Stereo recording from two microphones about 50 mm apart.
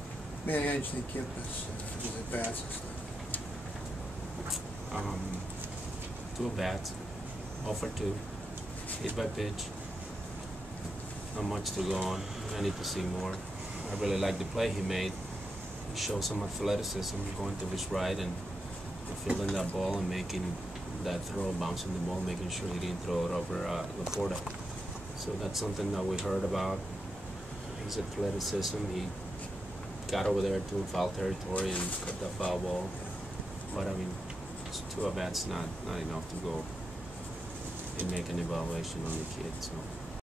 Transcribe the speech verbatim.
manage the campus uh, as it bats and stuff? Um, two bats, offer two, hit by pitch. Not much to go on. I need to see more. I really like the play he made. He showed some athleticism going to his right and fielding that ball and making that throw, bouncing the ball, making sure he didn't throw it over uh, Laporta. So that's something that we heard about. His athleticism. He got over there to foul territory and cut that foul ball. But I mean, two at bats not not enough to go and make an evaluation on the kid. So.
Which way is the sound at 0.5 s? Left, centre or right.
Left.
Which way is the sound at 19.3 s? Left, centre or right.
Right.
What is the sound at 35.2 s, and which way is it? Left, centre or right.
Speech, centre.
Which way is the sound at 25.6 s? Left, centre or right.
Centre.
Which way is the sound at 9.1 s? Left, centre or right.
Centre.